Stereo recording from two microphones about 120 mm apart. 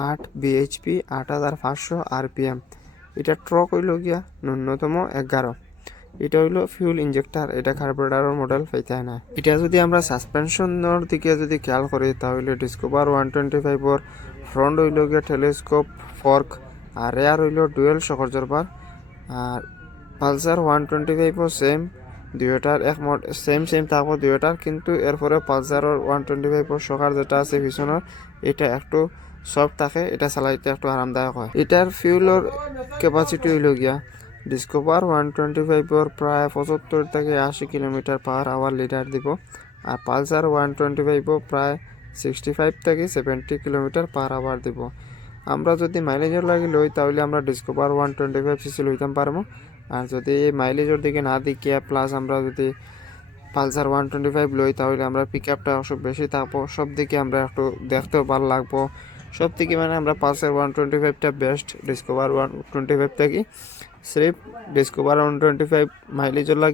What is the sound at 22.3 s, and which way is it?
Speech, 35° left (ahead or behind).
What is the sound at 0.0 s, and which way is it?
Speech, 30° left (ahead or behind).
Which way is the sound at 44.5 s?
40° left (ahead or behind).